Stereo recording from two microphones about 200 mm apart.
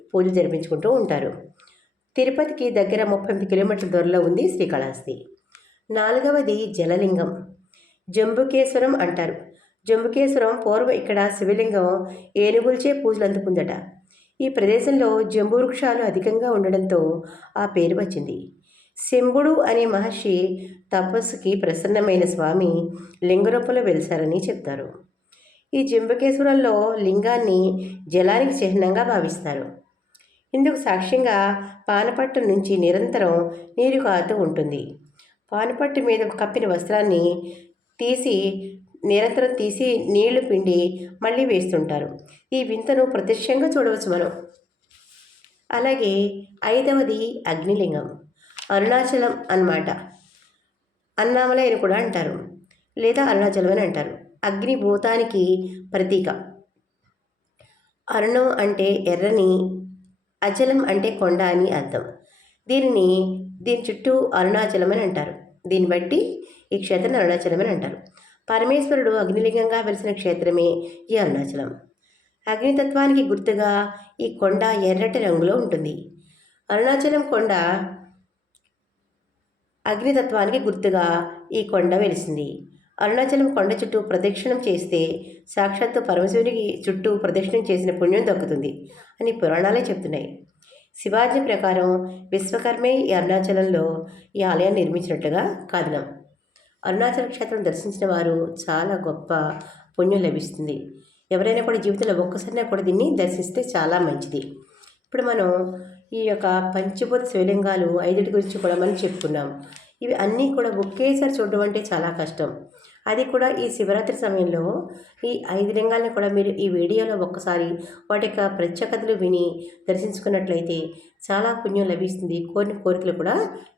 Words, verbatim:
పూజలు జరిపించుకుంటూ ఉంటారు. తిరుపతికి దగ్గర ముప్పై ఎనిమిది కిలోమీటర్ల దూరంలో ఉంది శ్రీకాళహస్తి. నాలుగవది జలలింగం, జంబుకేశ్వరం అంటారు. జంబుకేశ్వరం పూర్వం ఇక్కడ శివలింగం ఏనుగులచే పూజలు అందుకుందట. ఈ ప్రదేశంలో జంబు వృక్షాలు అధికంగా ఉండడంతో ఆ పేరు వచ్చింది. శంభుడు అనే మహర్షి తపస్సుకి ప్రసన్నమైన స్వామి లింగరూపంలో వెలిశారని చెప్తారు. ఈ జంబుకేశ్వరంలో లింగాన్ని జలానికి చిహ్నంగా భావిస్తారు. ఇందుకు సాక్ష్యంగా పానపట్టు నుంచి నిరంతరం నీరు కారుతూ ఉంటుంది. పానపట్టు మీద కప్పిన వస్త్రాన్ని తీసి నిరంతరం తీసి నీళ్లు పిండి మళ్ళీ వేస్తుంటారు. ఈ వింతను ప్రత్యక్షంగా చూడవచ్చు మనం. అలాగే ఐదవది అగ్నిలింగం, అరుణాచలం అన్నమాట. అన్నామలై అని కూడా అంటారు, లేదా అరుణాచలం అని అంటారు. అగ్ని భూతానికి ప్రతీక. అరుణం అంటే ఎర్రని, అచలం అంటే కొండ అని అర్థం. దీనిని దీని చుట్టూ అరుణాచలం అని అంటారు. దీన్ని బట్టి ఈ క్షేత్రం అరుణాచలం అని అంటారు. పరమేశ్వరుడు అగ్నిలింగంగా వెలిసిన క్షేత్రమే ఈ అరుణాచలం. అగ్నితత్వానికి గుర్తుగా ఈ కొండ ఎర్రటి రంగులో ఉంటుంది. అరుణాచలం కొండ అగ్నితత్వానికి గుర్తుగా ఈ కొండ వెలిసింది. అరుణాచలం కొండ చుట్టూ ప్రదక్షిణం చేస్తే సాక్షాత్తు పరమశివునికి చుట్టూ ప్రదక్షిణం చేసిన పుణ్యం దక్కుతుంది అని పురాణాలే చెప్తున్నాయి. శివాజీ ప్రకారం విశ్వకర్మే ఈ అరుణాచలంలో ఈ ఆలయాన్ని నిర్మించినట్లుగా కథనం. అరుణాచల క్షేత్రం దర్శించిన వారు చాలా గొప్ప పుణ్యం లభిస్తుంది. ఎవరైనా కూడా జీవితంలో ఒక్కసారినా కూడా దీన్ని దర్శిస్తే చాలా మంచిది. ఇప్పుడు మనం ఈ యొక్క పంచభూత శివలింగాలు ఐదుటి గురించి కూడా మనం చెప్పుకున్నాం. ఇవి అన్నీ కూడా ఒకేసారి చూడడం అంటే చాలా కష్టం. అది కూడా ఈ శివరాత్రి సమయంలో ఈ ఐదు లింగాలను కూడా మీరు ఈ వీడియోలో ఒక్కసారి వాటి యొక్క ప్రత్యేకతలు విని దర్శించుకున్నట్లయితే చాలా పుణ్యం లభిస్తుంది. కోరిన కోరికలు కూడా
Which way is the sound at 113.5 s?
30° right (ahead or behind).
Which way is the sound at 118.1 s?
15° right (ahead or behind).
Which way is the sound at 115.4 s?
15° right (ahead or behind).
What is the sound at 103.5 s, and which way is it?
A woman's voice, 15° right (ahead or behind).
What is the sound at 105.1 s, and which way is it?
A woman's voice, 20° right (ahead or behind).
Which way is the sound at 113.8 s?
10° right (ahead or behind).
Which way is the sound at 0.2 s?
10° right (ahead or behind).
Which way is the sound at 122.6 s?
20° right (ahead or behind).